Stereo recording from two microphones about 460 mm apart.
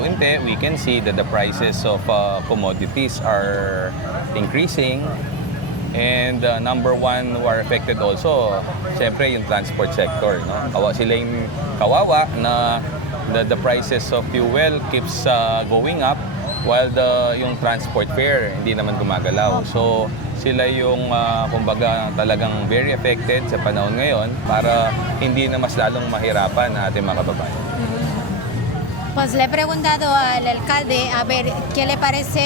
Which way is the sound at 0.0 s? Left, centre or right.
Right.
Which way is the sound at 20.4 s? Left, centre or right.
Right.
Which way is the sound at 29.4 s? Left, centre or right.
Left.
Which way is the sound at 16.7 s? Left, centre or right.
Right.